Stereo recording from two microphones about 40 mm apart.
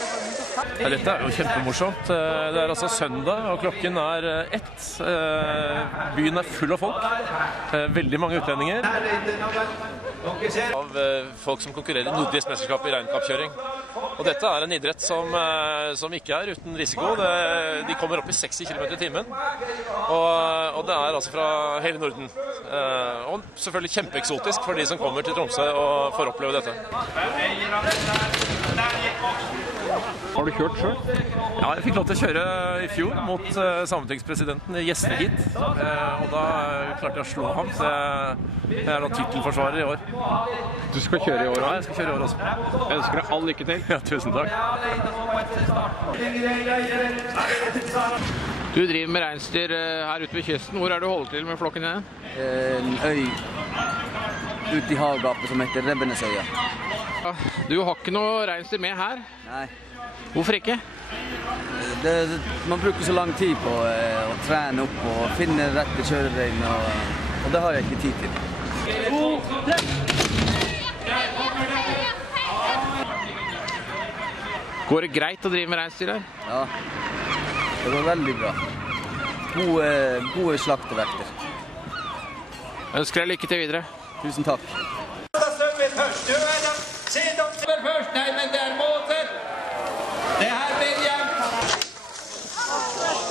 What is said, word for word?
Ja, dette er jo kjempemorsomt. Det er altså søndag, og klokken er ett. Byen er full av folk. Veldig mange utlendinger. Av folk som konkurrerer i nordisk mesterskap i regnkappkjøring. Og dette er en idrett som, som ikke er uten risiko. Det, de kommer opp i seksti kilometer i timen. Og, og det er altså fra hele Norden. Og selvfølgelig kjempeeksotisk for de som kommer til Tromsø og får oppleve dette. Har du kjørt selv? Ja, jeg fikk lov til å kjøre i fjor mot uh, sametingspresidenten i gjestehit. Uh, og da klarte jeg å slå ham, så jeg, jeg er da titelforsvarer i år. Du skal kjøre i år også? Ja, jeg skal kjøre i år også. Jeg ønsker deg all lykke til. Ja, tusen takk. Du driver med reinsdyr her ute ved kysten. Hvor er du holdt til med flokken din? En øy ute i havgapet som heter Rebbenesøya. Du har ikke noe reinsdyr med her? Nei. Hvorfor ikke? Det, det, man bruker så lang tid på eh, å trene opp og finne rette kjørerein, og, og det har jeg ikke tid til. Går det greit å drive med reinsdyr her? Ja, det går veldig bra. Gode, gode slaktevekter. Jeg ønsker deg lykke til videre. Tusen takk. Først, nei, men det er måter. Det her blir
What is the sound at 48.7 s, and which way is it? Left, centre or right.
Speech, left.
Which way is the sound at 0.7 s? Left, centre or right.
Centre.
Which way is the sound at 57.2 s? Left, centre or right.
Left.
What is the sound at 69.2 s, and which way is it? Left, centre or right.
Speech, centre.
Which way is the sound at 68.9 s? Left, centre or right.
Centre.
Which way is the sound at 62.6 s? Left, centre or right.
Centre.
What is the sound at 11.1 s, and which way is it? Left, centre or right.
A man's voice, right.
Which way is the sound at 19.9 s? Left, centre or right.
Centre.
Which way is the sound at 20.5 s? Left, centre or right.
Right.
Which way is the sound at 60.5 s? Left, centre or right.
Left.